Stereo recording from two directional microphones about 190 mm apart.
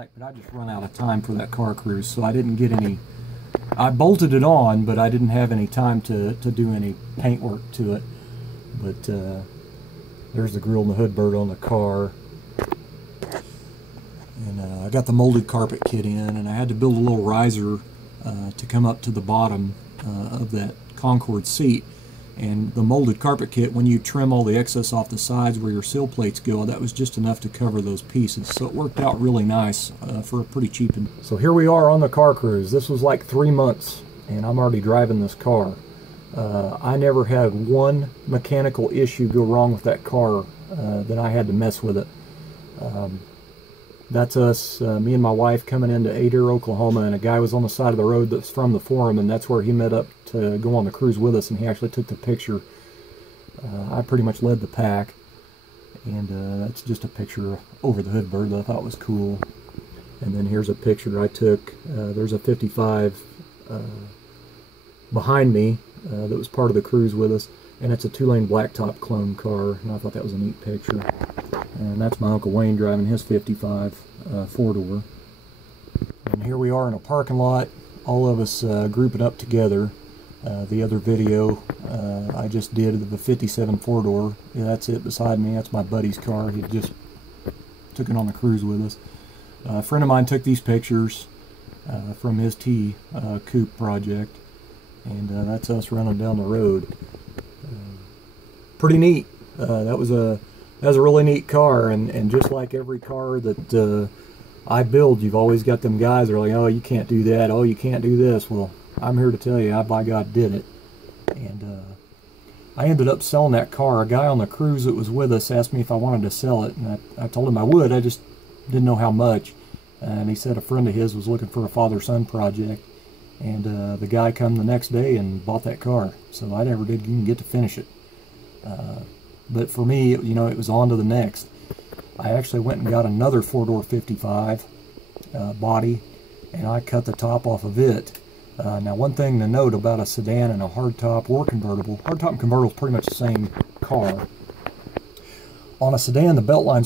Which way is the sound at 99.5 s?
30° left (ahead or behind).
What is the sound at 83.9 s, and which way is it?
Speech, 15° left (ahead or behind).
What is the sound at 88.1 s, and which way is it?
Speech, 20° left (ahead or behind).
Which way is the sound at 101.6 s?
15° left (ahead or behind).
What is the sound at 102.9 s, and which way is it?
Speech, 20° left (ahead or behind).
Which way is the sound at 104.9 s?
15° left (ahead or behind).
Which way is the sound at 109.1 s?
15° left (ahead or behind).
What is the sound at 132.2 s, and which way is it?
A man's voice, 20° left (ahead or behind).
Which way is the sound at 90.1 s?
30° left (ahead or behind).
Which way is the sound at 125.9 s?
20° left (ahead or behind).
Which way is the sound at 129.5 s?
20° left (ahead or behind).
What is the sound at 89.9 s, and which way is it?
Speech, 20° left (ahead or behind).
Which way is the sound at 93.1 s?
20° left (ahead or behind).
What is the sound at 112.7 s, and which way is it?
Speech, 20° left (ahead or behind).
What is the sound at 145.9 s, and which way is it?
Speech, 10° left (ahead or behind).